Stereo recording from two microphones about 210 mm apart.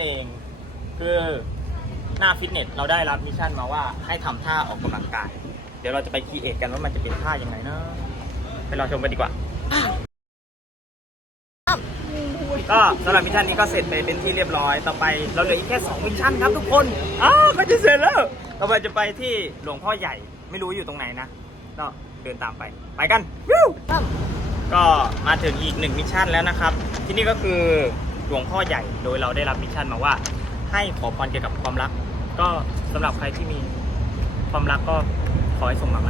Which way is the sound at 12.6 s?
10° right (ahead or behind).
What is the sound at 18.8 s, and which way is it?
A man's voice, 5° right (ahead or behind).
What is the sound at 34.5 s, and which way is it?
Speech, 5° right (ahead or behind).